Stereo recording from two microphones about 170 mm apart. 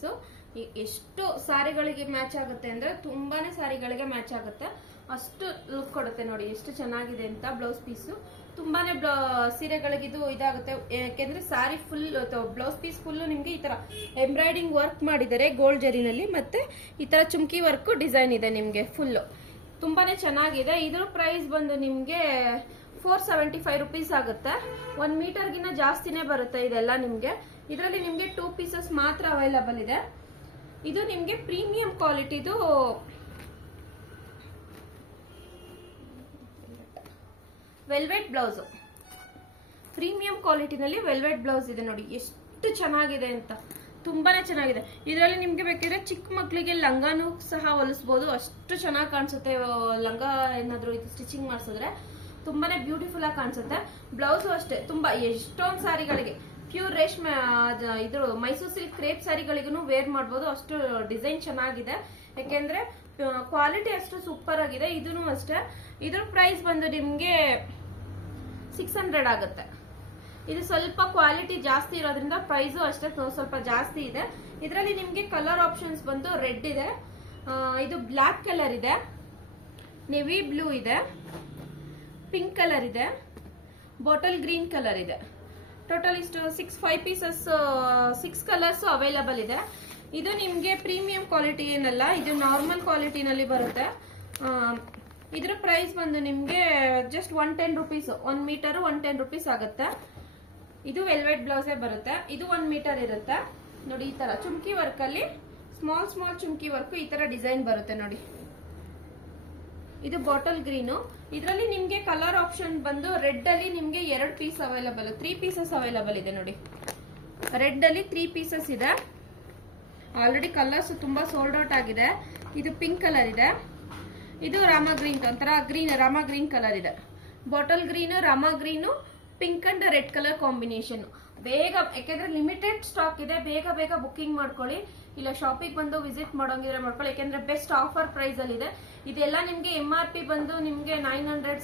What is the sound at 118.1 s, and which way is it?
A woman's voice, 45° right (ahead or behind).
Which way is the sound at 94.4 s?
35° right (ahead or behind).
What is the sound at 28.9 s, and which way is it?
A woman's voice, 30° right (ahead or behind).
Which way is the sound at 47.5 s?
65° right (ahead or behind).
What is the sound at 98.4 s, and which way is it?
A woman's voice, 35° right (ahead or behind).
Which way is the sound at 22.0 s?
20° right (ahead or behind).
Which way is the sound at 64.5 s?
25° right (ahead or behind).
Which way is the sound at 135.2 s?
20° right (ahead or behind).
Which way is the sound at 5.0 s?
25° right (ahead or behind).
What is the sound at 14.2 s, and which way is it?
A woman's voice, 35° right (ahead or behind).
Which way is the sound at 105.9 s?
40° right (ahead or behind).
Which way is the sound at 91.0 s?
40° right (ahead or behind).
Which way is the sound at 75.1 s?
25° right (ahead or behind).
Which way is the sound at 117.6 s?
55° right (ahead or behind).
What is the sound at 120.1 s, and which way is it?
A woman's voice, 60° right (ahead or behind).